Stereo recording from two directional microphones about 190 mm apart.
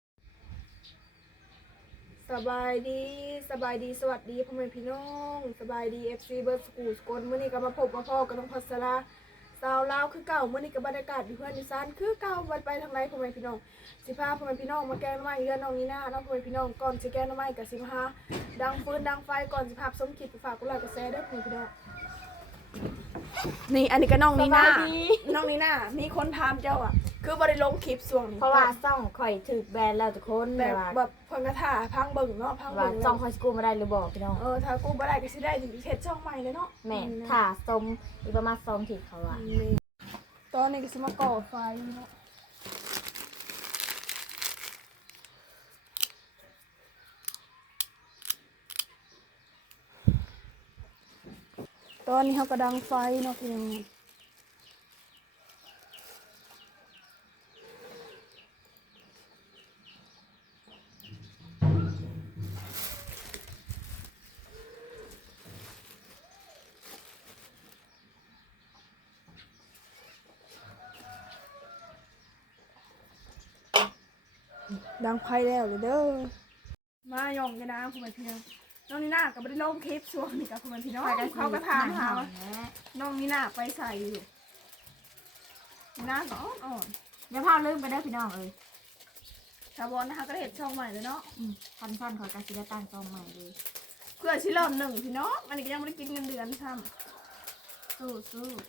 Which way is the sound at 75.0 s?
15° right (ahead or behind).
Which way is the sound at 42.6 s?
20° right (ahead or behind).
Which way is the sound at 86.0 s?
Centre (ahead or behind).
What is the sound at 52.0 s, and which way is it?
Speech, 10° right (ahead or behind).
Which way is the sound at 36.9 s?
20° left (ahead or behind).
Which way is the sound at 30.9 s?
Centre (ahead or behind).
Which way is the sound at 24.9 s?
20° left (ahead or behind).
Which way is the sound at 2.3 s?
5° left (ahead or behind).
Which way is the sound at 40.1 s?
25° right (ahead or behind).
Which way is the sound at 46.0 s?
5° right (ahead or behind).